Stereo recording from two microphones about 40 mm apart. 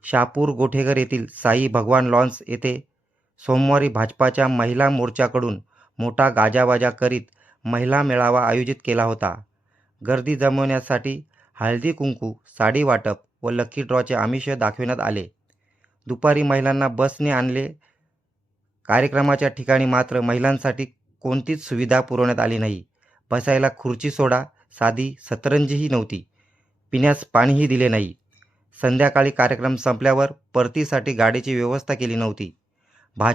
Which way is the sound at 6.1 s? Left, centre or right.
Right.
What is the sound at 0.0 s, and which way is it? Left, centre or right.
Speech, right.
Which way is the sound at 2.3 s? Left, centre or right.
Right.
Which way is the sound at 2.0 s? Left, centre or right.
Right.